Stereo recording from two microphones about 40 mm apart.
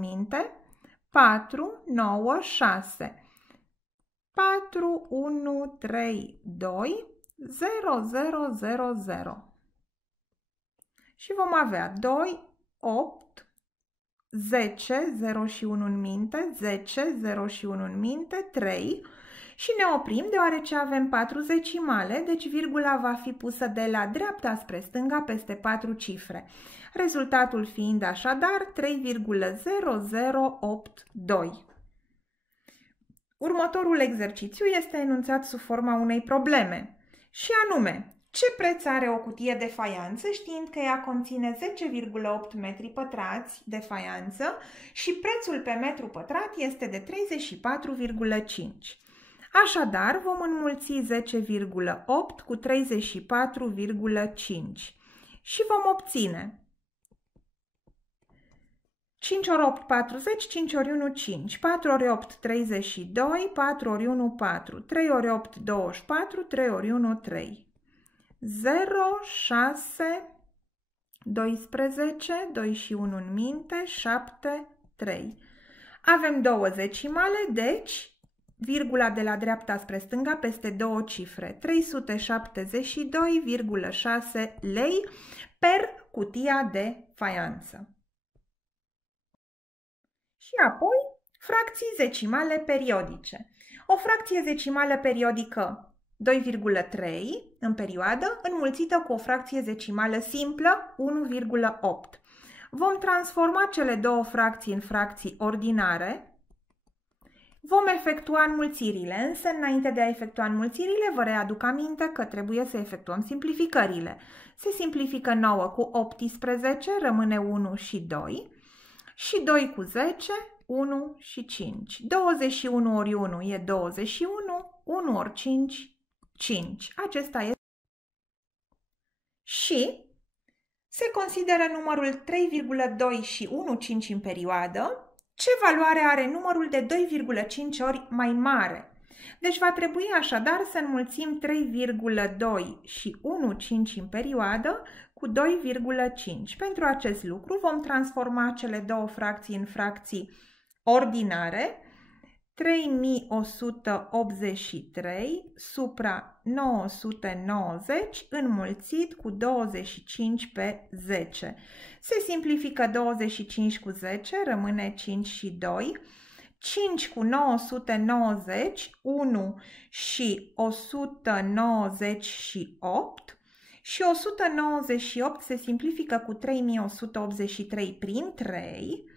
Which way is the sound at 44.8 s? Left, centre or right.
Left.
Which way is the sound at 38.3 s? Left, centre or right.
Centre.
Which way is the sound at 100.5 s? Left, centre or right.
Left.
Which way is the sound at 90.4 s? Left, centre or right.
Left.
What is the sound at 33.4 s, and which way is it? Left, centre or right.
Speech, left.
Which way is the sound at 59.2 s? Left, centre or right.
Left.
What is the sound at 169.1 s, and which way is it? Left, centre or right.
Speech, centre.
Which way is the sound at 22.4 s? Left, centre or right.
Left.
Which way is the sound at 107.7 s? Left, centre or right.
Left.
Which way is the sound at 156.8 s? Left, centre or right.
Left.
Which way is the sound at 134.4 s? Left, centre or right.
Centre.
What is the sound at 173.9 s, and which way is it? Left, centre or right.
Speech, centre.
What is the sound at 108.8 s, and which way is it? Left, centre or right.
A woman's voice, left.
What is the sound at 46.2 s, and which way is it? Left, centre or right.
A woman's voice, centre.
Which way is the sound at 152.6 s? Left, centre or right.
Left.